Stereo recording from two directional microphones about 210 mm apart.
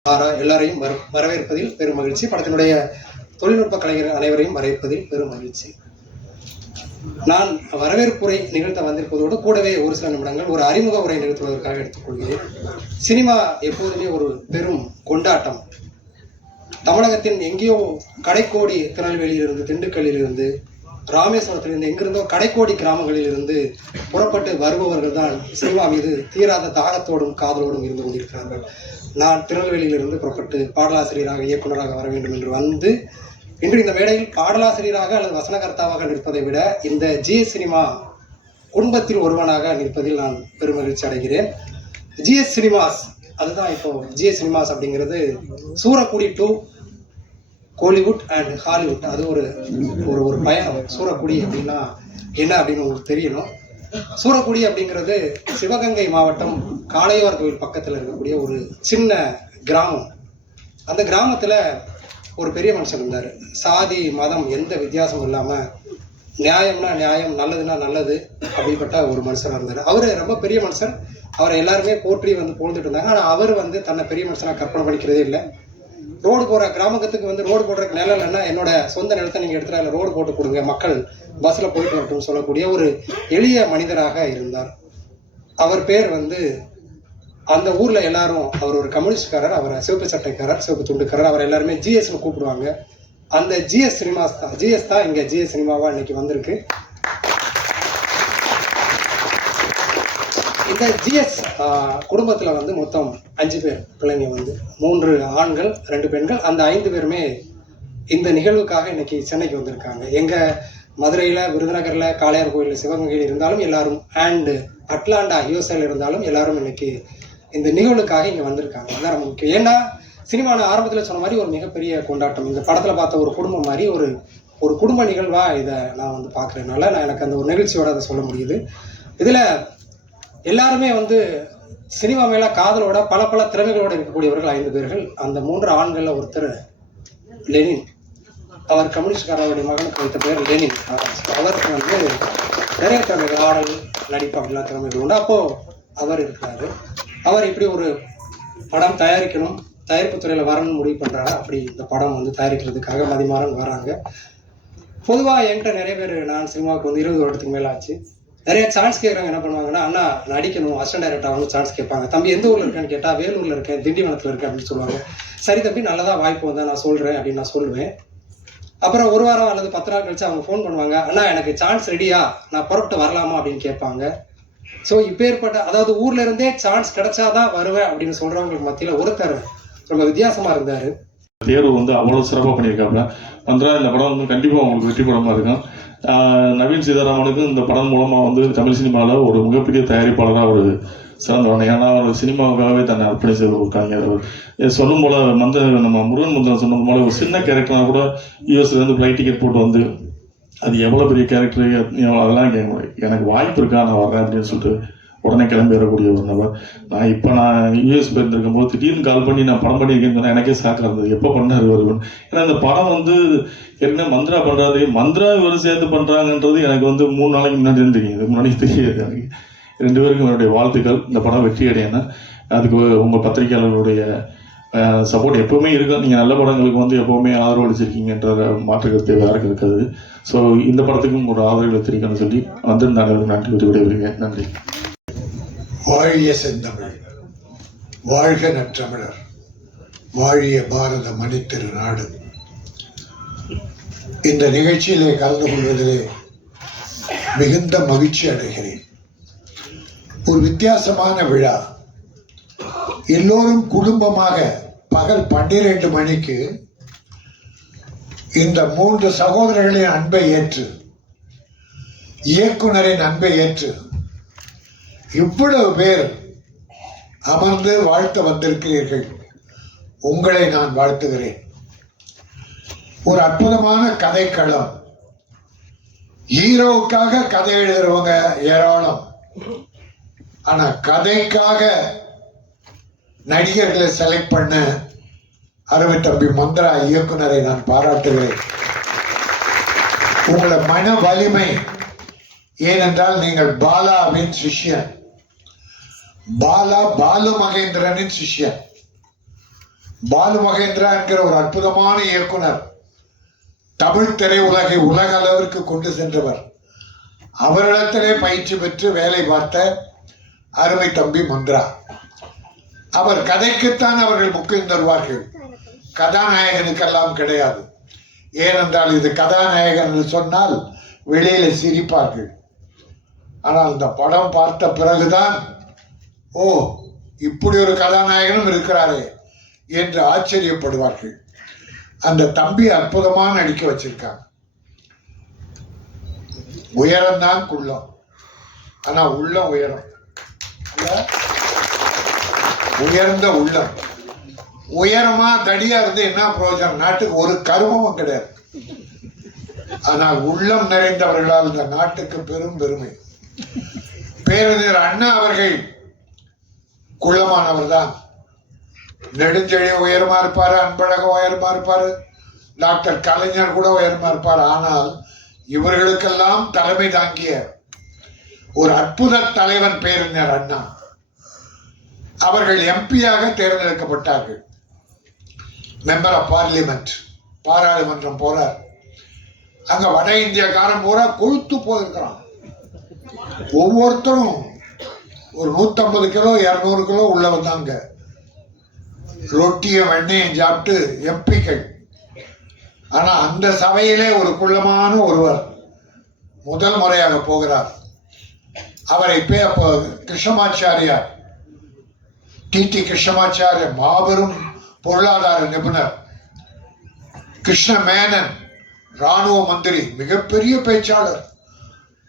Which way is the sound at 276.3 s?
50° right (ahead or behind).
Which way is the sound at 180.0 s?
50° right (ahead or behind).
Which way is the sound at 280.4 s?
55° right (ahead or behind).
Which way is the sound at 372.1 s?
55° right (ahead or behind).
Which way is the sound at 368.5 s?
55° right (ahead or behind).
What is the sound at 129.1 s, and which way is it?
Speech, 55° right (ahead or behind).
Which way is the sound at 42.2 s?
55° right (ahead or behind).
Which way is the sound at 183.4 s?
50° right (ahead or behind).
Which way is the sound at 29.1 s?
55° right (ahead or behind).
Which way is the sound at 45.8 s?
55° right (ahead or behind).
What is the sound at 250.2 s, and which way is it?
A man's voice, 55° right (ahead or behind).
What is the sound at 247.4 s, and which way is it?
A man's voice, 55° right (ahead or behind).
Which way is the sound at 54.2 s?
55° right (ahead or behind).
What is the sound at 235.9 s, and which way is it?
A man's voice, 55° right (ahead or behind).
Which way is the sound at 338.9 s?
55° right (ahead or behind).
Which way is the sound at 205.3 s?
50° right (ahead or behind).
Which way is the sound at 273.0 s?
50° right (ahead or behind).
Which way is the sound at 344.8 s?
55° right (ahead or behind).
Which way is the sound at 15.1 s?
55° right (ahead or behind).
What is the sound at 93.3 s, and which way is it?
A man's voice, 55° right (ahead or behind).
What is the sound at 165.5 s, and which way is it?
A man's voice, 50° right (ahead or behind).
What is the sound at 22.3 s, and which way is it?
A man's voice, 55° right (ahead or behind).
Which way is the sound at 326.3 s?
55° right (ahead or behind).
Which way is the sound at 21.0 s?
55° right (ahead or behind).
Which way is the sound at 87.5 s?
55° right (ahead or behind).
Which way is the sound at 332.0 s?
50° right (ahead or behind).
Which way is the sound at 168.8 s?
50° right (ahead or behind).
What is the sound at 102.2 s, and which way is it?
A man's voice, 55° right (ahead or behind).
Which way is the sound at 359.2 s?
55° right (ahead or behind).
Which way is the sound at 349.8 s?
55° right (ahead or behind).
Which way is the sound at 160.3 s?
50° right (ahead or behind).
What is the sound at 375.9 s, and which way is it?
A man's voice, 55° right (ahead or behind).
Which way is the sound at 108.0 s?
55° right (ahead or behind).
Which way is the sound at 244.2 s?
55° right (ahead or behind).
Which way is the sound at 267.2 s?
55° right (ahead or behind).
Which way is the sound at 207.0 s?
50° right (ahead or behind).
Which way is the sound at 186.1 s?
50° right (ahead or behind).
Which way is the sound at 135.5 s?
55° right (ahead or behind).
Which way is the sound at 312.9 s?
55° right (ahead or behind).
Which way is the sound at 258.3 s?
55° right (ahead or behind).